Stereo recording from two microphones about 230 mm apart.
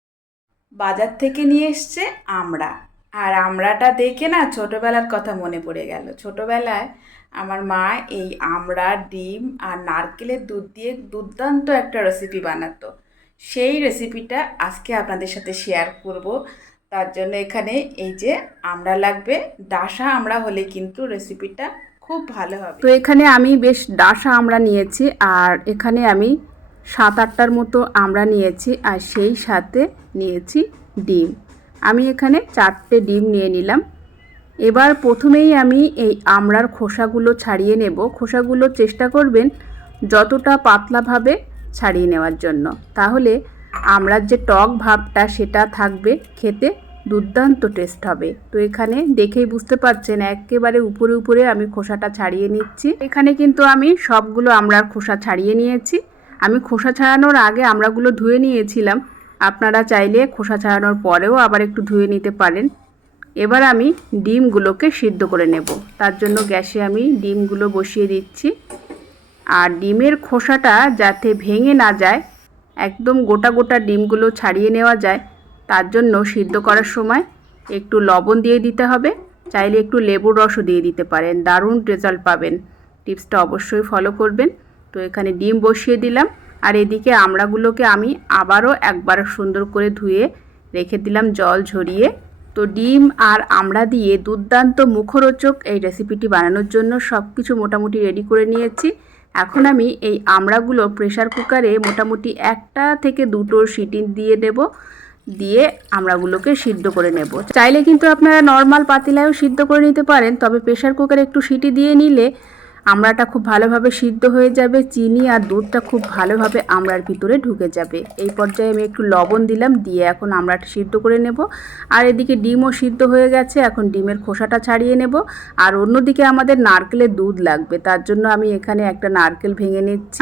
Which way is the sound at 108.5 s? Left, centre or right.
Centre.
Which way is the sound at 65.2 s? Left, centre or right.
Centre.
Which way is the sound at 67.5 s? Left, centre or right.
Centre.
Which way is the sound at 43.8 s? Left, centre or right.
Centre.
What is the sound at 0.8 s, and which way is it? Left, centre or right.
A woman's voice, centre.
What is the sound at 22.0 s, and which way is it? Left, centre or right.
A woman's voice, centre.